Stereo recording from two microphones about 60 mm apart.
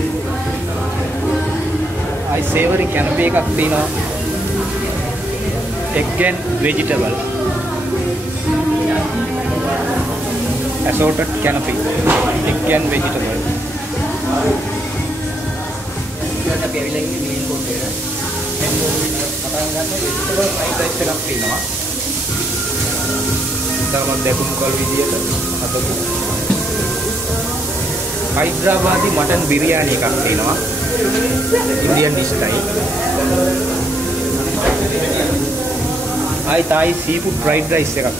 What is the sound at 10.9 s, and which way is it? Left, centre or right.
Speech, right.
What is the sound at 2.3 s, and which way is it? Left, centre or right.
Speech, right.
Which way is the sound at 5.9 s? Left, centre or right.
Right.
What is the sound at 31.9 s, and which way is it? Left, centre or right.
Speech, right.